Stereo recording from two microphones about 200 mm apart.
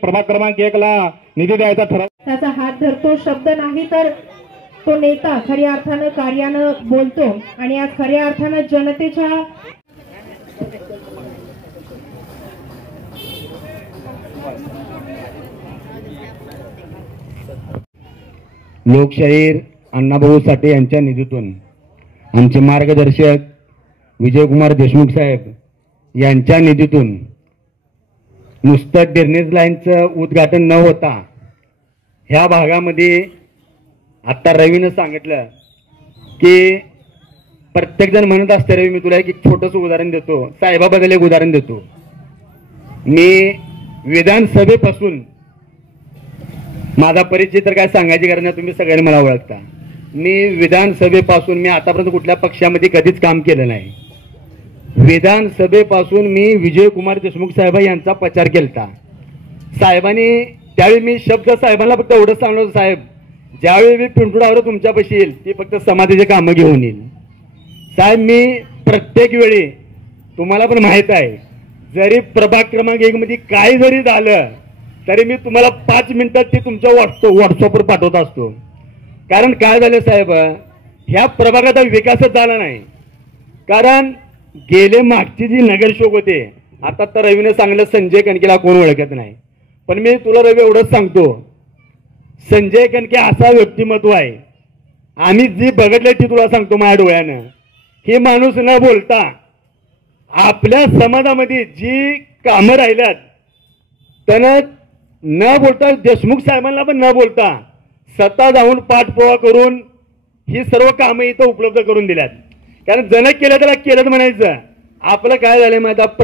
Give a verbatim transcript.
प्रभाग क्रमांक एक ला निधी द्यायचा ठराव, त्याचा हात धरतो. शब्द नाही तर तो नेता खऱ्या अर्थानं कार्यानं बोलतो आणि आज खऱ्या अर्थानं जनतेच्या लोकशाहीर अण्णाभाऊ साठे यांच्या निधीतून आमचे मार्गदर्शक विजयकुमार देशमुख साहेब यांच्या निधीतून नुसतं ड्रेनेज लाईनचं उद्घाटन न होता ह्या भागामध्ये आता रवीनं सांगितलं की प्रत्येक जण म्हणत असते, रवी मी तुला एक छोटंसं उदाहरण देतो, साहेबाबद्दल एक उदाहरण देतो. मी विधानसभेपासून माझा परिचय तर काय सांगायची गरज नाही, तुम्ही सगळ्यांनी मला ओळखता. मी विधानसभेपासून मी आतापर्यंत कुठल्या पक्षामध्ये कधीच काम केलं नाही. विधानसभेपासून मी विजयकुमार देशमुख साहेब यांचा प्रचार केलता. साहेबांनी त्यावेळी मी शब्द साहेबांना फक्त एवढंच सांगलो, साहेब ज्यावेळी मी पिंटुडावर तुमच्यापाशी येईल ती फक्त समाधीचे कामं घेऊन येईल. साहेब मी प्रत्येक वेळी तुम्हाला पण माहीत आहे, जरी प्रभाग क्रमांक एक मध्ये काय जरी झालं तरी मी तुम्हाला पाच मिनिटात ते तुमच्या व्हॉट्सअप व्हॉट्सअपवर पाठवत असतो. कारण काय झालं साहेब, ह्या प्रभागाचा विकासच झाला नाही. कारण गेले मागची जी नगरसेवक होते, आता तर रवीने सांगलं संजय कणकेला कोण ओळखत नाही, पण मी तुला रवी एवढंच सांगतो, संजय कणके असा व्यक्तिमत्व आहे, आम्ही जी बघितलंय ती तुला सांगतो माझ्या डोळ्यानं. हे माणूस न बोलता आपल्या समाजामध्ये जी कामं राहिल्यात त्यानं न बोलता, देशमुख साहेबांना पण न बोलता स्वतः जाऊन पाठपुरावा करून ही सर्व कामं इथं उपलब्ध करून दिल्यात. कारण जण केलं त्याला केलं म्हणायचं. आपलं काय झालंय माहिती,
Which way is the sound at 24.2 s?
45° right (ahead or behind).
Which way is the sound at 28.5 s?
40° right (ahead or behind).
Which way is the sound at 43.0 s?
45° right (ahead or behind).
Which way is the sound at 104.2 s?
45° right (ahead or behind).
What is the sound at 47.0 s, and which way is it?
A man's voice, 45° right (ahead or behind).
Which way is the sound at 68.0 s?
45° right (ahead or behind).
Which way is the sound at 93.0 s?
45° right (ahead or behind).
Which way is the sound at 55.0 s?
45° right (ahead or behind).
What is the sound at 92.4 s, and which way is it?
A man's voice, 45° right (ahead or behind).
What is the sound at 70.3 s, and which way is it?
A man's voice, 45° right (ahead or behind).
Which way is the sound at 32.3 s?
45° right (ahead or behind).